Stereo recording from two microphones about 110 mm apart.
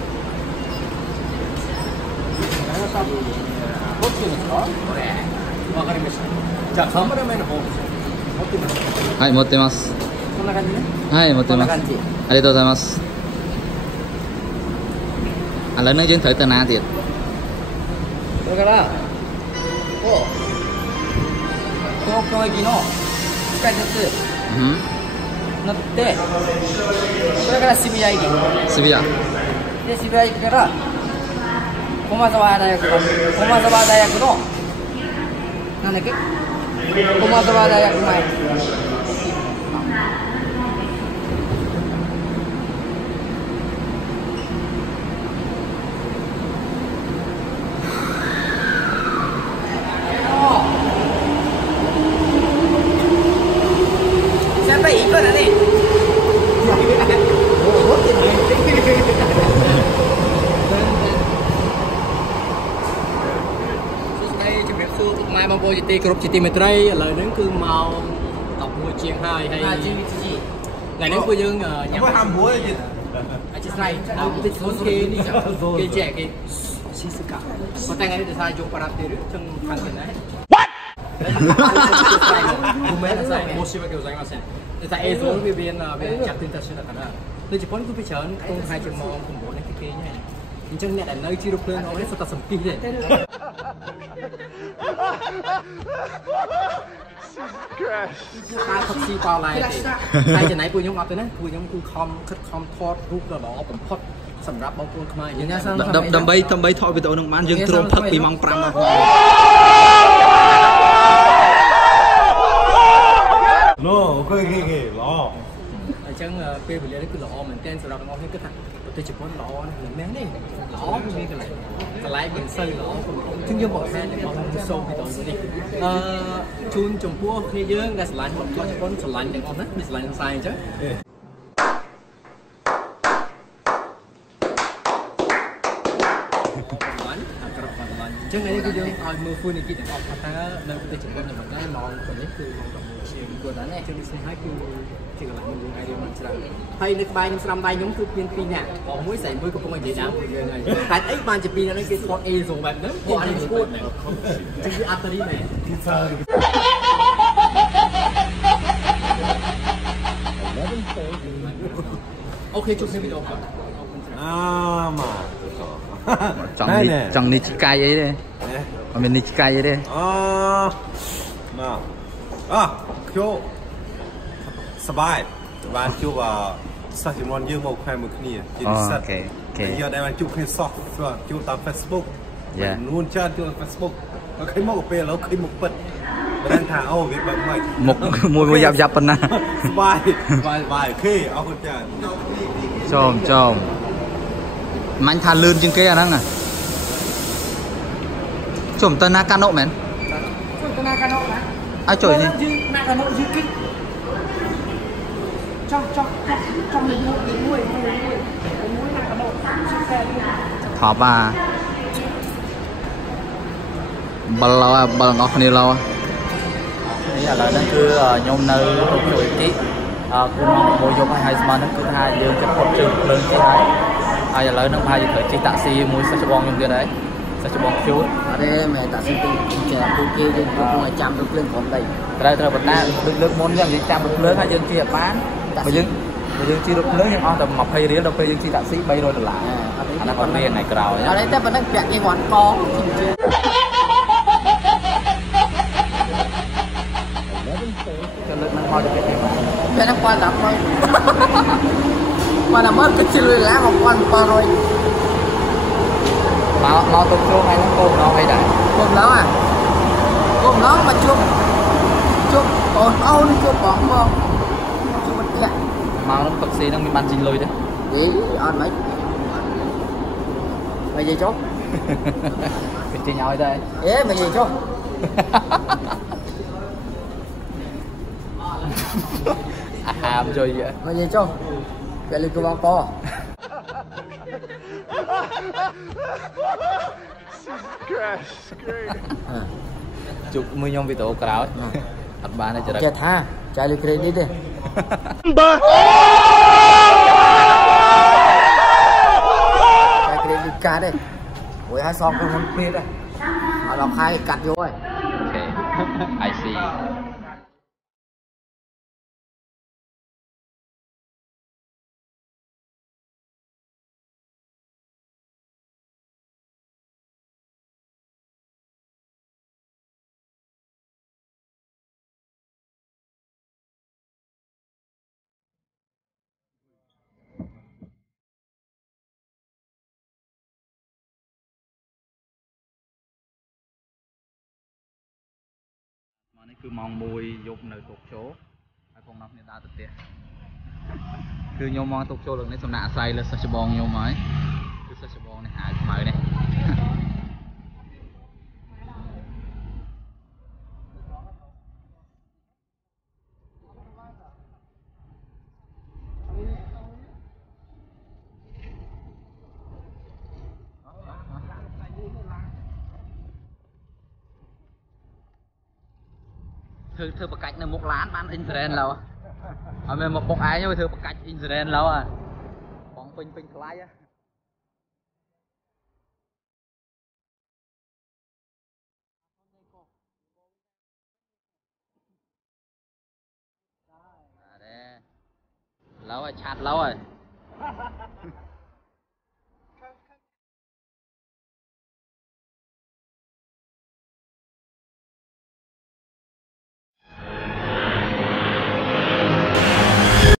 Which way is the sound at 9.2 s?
40° right (ahead or behind).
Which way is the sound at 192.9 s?
25° right (ahead or behind).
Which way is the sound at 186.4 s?
5° right (ahead or behind).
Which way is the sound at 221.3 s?
20° left (ahead or behind).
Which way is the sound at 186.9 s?
15° right (ahead or behind).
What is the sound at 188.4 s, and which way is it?
A man's voice, 20° right (ahead or behind).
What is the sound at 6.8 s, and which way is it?
Speech, 30° right (ahead or behind).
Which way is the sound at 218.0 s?
15° left (ahead or behind).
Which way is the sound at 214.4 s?
35° right (ahead or behind).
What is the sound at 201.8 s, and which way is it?
A man's voice, 30° right (ahead or behind).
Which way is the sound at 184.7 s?
10° right (ahead or behind).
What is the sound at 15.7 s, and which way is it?
A man's voice, 40° right (ahead or behind).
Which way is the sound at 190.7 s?
Centre (ahead or behind).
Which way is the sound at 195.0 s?
30° right (ahead or behind).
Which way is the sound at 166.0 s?
10° right (ahead or behind).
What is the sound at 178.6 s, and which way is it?
A man's voice, 30° right (ahead or behind).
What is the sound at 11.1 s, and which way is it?
A man's voice, 45° right (ahead or behind).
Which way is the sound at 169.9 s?
10° left (ahead or behind).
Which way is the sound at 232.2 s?
15° left (ahead or behind).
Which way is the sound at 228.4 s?
40° left (ahead or behind).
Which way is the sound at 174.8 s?
5° right (ahead or behind).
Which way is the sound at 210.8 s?
25° right (ahead or behind).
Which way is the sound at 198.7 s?
30° right (ahead or behind).